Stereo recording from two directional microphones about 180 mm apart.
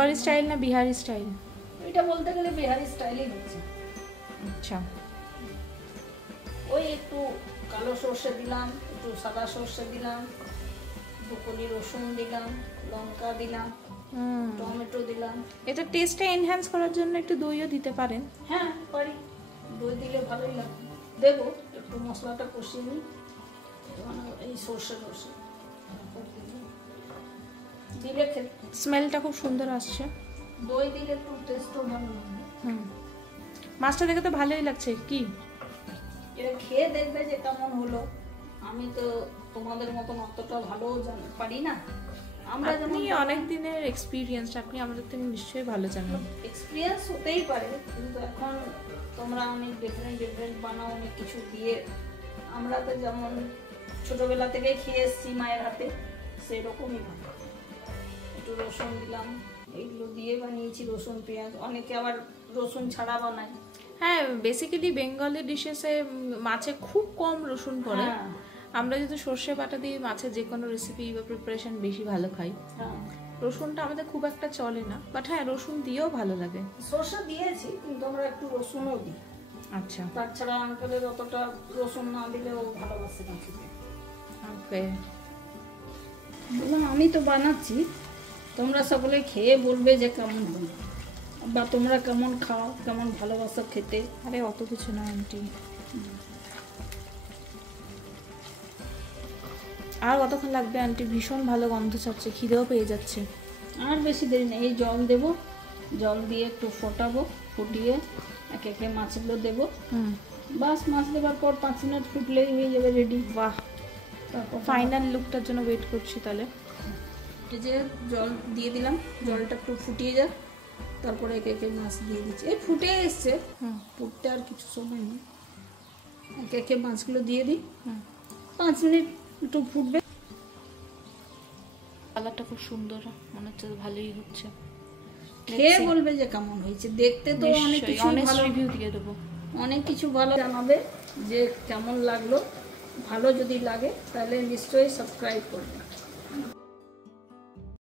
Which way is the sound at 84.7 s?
Centre (ahead or behind).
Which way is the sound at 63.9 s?
Centre (ahead or behind).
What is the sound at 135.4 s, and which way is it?
A woman's voice, 55° right (ahead or behind).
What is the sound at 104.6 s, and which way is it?
Speech, 40° right (ahead or behind).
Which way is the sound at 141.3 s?
5° right (ahead or behind).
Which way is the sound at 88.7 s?
50° right (ahead or behind).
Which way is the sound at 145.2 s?
5° right (ahead or behind).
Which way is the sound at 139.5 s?
55° right (ahead or behind).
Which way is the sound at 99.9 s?
Centre (ahead or behind).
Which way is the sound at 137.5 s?
5° left (ahead or behind).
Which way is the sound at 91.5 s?
45° right (ahead or behind).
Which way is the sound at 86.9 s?
45° right (ahead or behind).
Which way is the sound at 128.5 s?
55° right (ahead or behind).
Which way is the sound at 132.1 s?
5° left (ahead or behind).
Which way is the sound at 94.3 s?
5° right (ahead or behind).